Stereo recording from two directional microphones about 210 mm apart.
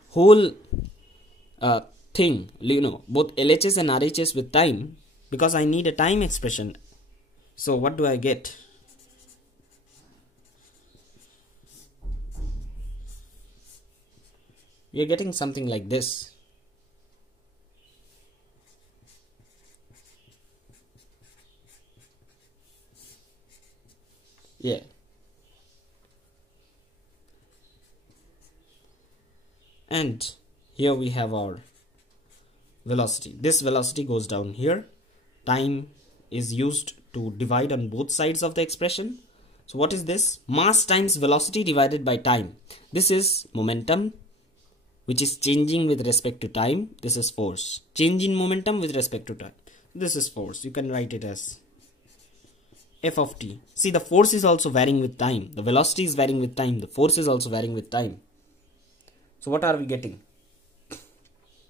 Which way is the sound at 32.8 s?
30° left (ahead or behind).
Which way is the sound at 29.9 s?
30° left (ahead or behind).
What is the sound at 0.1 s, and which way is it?
Speech, 25° left (ahead or behind).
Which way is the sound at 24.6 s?
20° left (ahead or behind).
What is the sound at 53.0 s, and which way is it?
Speech, 35° left (ahead or behind).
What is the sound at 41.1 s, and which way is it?
Speech, 30° left (ahead or behind).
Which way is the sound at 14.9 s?
20° left (ahead or behind).